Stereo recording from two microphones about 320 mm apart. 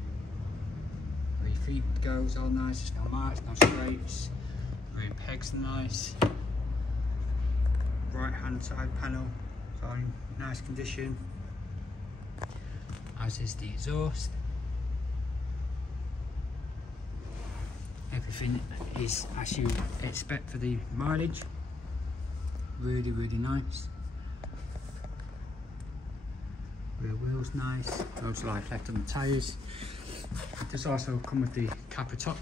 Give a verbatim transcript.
Your feet goes all nice, there's no marks, no scrapes. Rear pegs are nice. Right hand side panel, it's all in nice condition. As is the exhaust. Everything is as you expect for the mileage. Really, really nice. Rear wheels nice. Loads of life left on the tyres. It does also come with the Kappa top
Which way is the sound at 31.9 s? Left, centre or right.
Centre.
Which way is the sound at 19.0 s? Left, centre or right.
Centre.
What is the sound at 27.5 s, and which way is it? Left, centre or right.
Speech, centre.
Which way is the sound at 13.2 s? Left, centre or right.
Centre.